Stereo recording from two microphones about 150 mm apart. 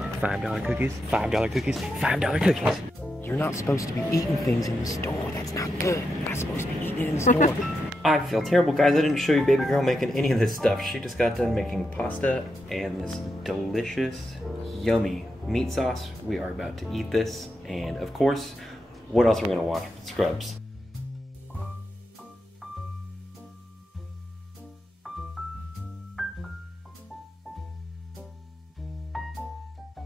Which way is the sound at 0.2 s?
5° right (ahead or behind).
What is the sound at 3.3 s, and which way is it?
Speech, 15° left (ahead or behind).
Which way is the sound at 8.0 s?
Centre (ahead or behind).